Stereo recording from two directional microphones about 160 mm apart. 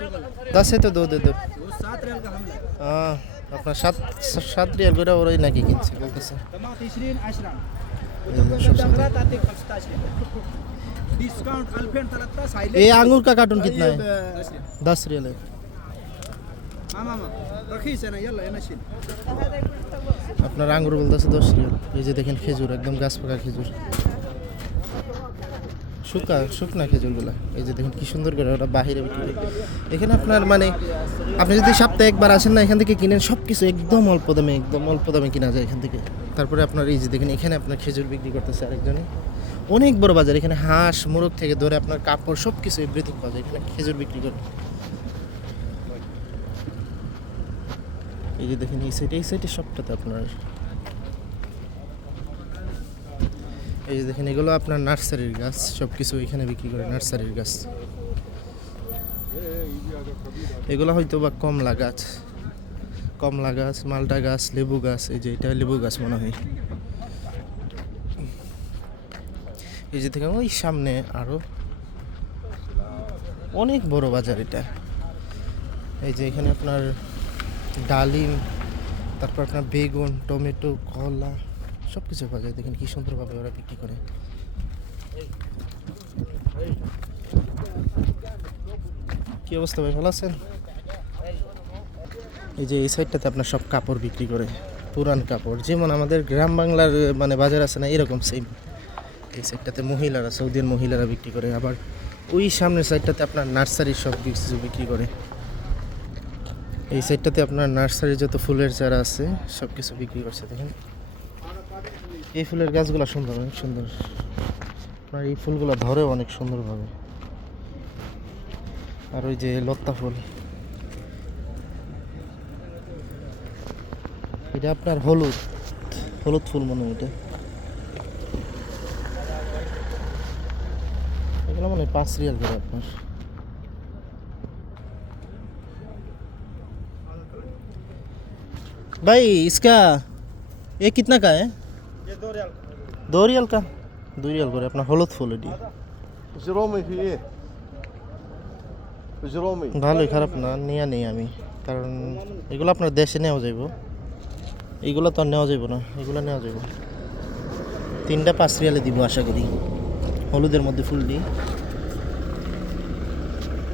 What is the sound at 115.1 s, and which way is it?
Speech, 70° left (ahead or behind).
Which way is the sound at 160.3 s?
55° left (ahead or behind).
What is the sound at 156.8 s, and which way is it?
Boat, 30° left (ahead or behind).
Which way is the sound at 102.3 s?
55° left (ahead or behind).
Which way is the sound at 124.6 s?
55° left (ahead or behind).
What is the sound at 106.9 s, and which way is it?
Speech, 50° left (ahead or behind).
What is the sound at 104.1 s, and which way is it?
Speech, 90° left.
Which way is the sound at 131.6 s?
55° left (ahead or behind).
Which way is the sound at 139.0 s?
55° left (ahead or behind).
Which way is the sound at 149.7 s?
45° left (ahead or behind).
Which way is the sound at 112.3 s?
55° left (ahead or behind).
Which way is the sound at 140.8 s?
70° left (ahead or behind).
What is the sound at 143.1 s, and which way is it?
Speech, 50° left (ahead or behind).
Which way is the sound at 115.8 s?
45° left (ahead or behind).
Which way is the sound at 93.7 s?
50° left (ahead or behind).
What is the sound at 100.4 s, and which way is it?
Speech, 80° left.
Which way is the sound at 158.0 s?
50° left (ahead or behind).